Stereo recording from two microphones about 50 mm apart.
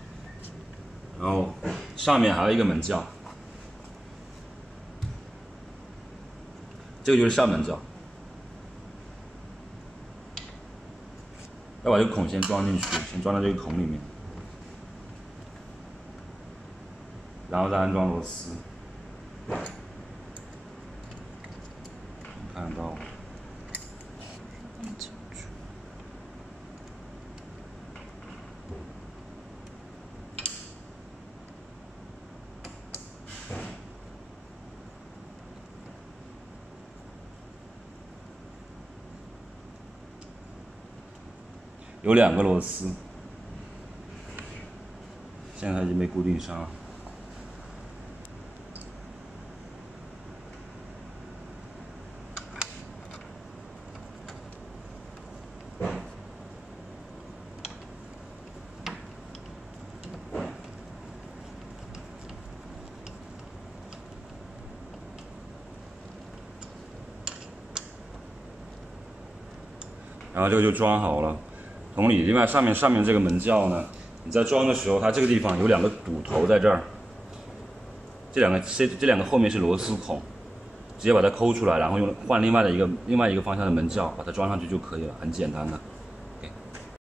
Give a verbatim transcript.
然后上面还有一个门架，这个就是上门架，要把这个孔先装进去，先装到这个孔里面，然后再安装螺丝。看得到。 有两个螺丝，现在它已经被固定上了。然后这个就装好了。 同理，另外上面上面这个门架呢，你在装的时候，它这个地方有两个堵头在这儿，这两个这这两个后面是螺丝孔，直接把它抠出来，然后用换另外的一个另外一个方向的门架把它装上去就可以了，很简单的。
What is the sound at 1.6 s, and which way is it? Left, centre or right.
A man's voice, centre.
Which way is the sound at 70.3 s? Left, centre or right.
Right.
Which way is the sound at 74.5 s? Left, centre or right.
Centre.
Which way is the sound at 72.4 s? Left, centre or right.
Right.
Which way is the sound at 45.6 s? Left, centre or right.
Centre.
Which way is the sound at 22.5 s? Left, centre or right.
Centre.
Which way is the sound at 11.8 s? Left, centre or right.
Centre.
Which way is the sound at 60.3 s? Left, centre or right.
Centre.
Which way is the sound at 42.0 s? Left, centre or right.
Right.